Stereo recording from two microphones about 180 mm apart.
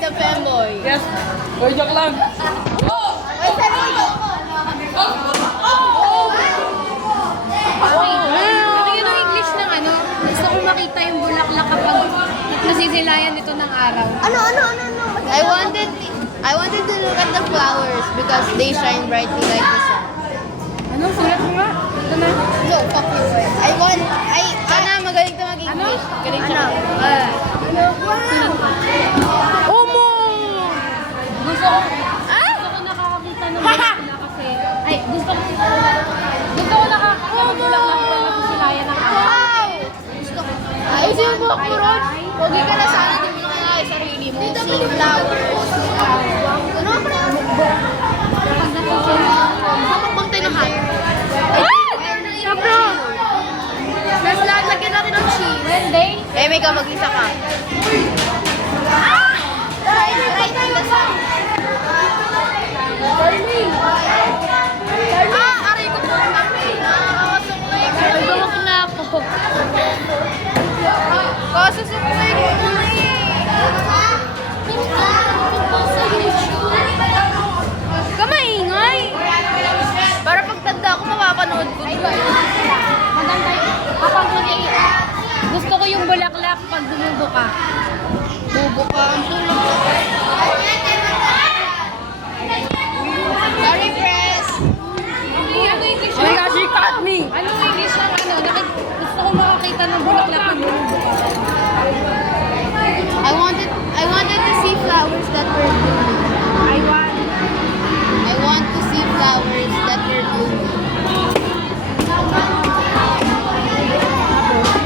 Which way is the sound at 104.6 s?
10° right (ahead or behind).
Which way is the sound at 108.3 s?
25° right (ahead or behind).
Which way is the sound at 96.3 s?
10° right (ahead or behind).